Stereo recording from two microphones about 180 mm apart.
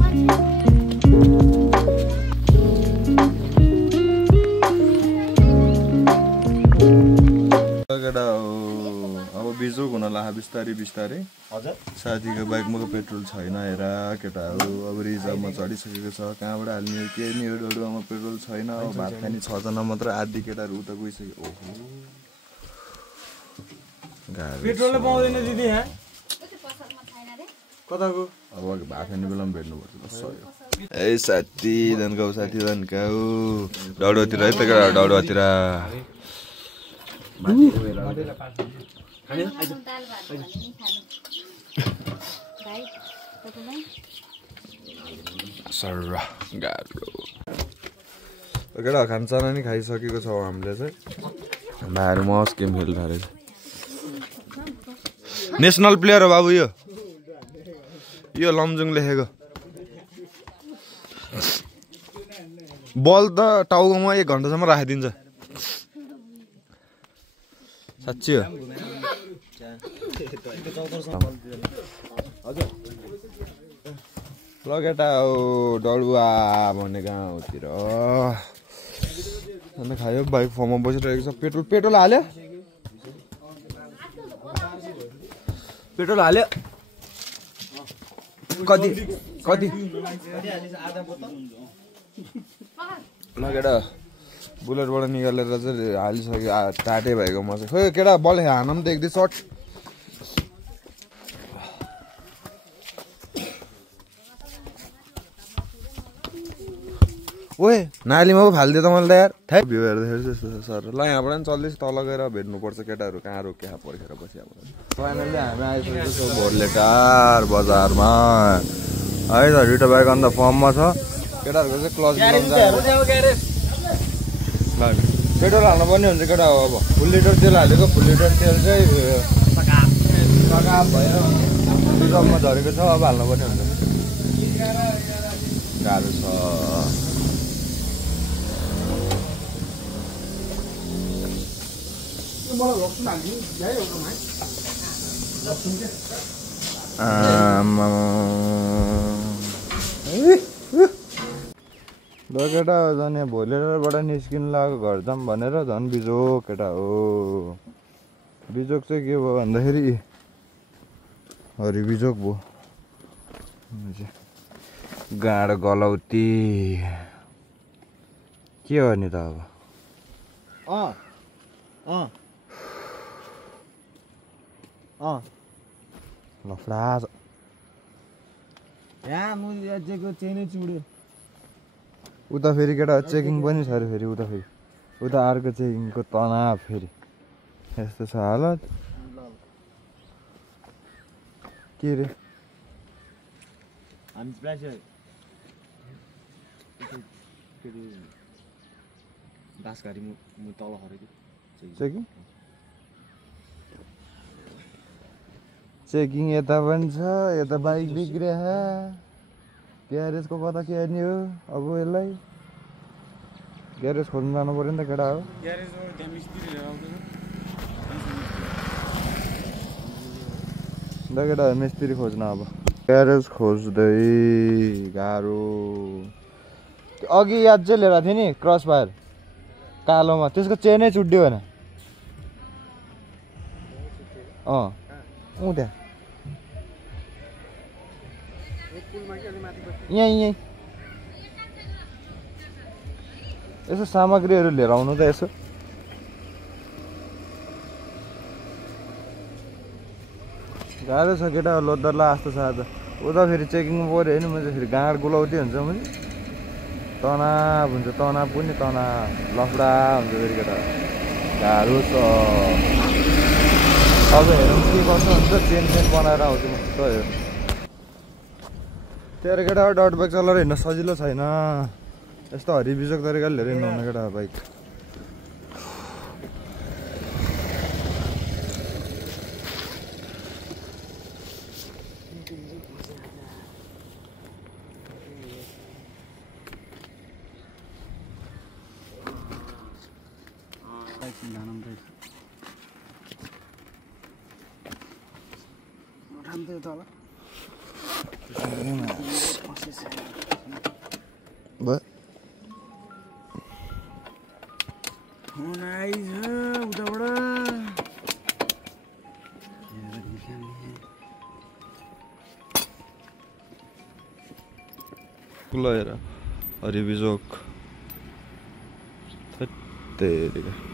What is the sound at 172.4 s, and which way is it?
Gasp, 5° left (ahead or behind).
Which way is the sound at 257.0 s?
20° right (ahead or behind).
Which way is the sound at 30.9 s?
5° left (ahead or behind).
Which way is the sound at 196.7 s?
70° right (ahead or behind).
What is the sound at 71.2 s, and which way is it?
Speech, 25° right (ahead or behind).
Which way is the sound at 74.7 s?
25° left (ahead or behind).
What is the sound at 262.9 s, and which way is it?
Vehicle, 50° left (ahead or behind).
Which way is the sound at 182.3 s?
30° right (ahead or behind).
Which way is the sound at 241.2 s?
60° left (ahead or behind).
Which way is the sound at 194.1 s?
70° right (ahead or behind).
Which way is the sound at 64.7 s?
5° left (ahead or behind).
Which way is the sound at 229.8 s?
30° right (ahead or behind).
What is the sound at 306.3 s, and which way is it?
Speech, 10° left (ahead or behind).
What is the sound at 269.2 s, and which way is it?
Speech, 20° right (ahead or behind).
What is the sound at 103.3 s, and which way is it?
Cough, 50° left (ahead or behind).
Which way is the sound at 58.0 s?
10° left (ahead or behind).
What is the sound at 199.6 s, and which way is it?
Speech, 75° right (ahead or behind).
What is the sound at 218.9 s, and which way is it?
Vehicle, 45° left (ahead or behind).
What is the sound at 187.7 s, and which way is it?
Speech, 10° left (ahead or behind).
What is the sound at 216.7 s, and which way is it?
Vehicle, 60° right (ahead or behind).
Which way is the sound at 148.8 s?
5° left (ahead or behind).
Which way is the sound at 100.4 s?
50° left (ahead or behind).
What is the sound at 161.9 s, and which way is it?
Speech, 20° left (ahead or behind).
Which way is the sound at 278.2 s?
55° right (ahead or behind).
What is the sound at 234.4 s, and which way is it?
Speech, 25° right (ahead or behind).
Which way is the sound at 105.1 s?
35° right (ahead or behind).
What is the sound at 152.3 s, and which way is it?
Speech, 40° right (ahead or behind).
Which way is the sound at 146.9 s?
5° left (ahead or behind).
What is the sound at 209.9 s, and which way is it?
Speech, 30° right (ahead or behind).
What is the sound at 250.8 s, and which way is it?
Speech, 30° right (ahead or behind).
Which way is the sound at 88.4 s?
20° left (ahead or behind).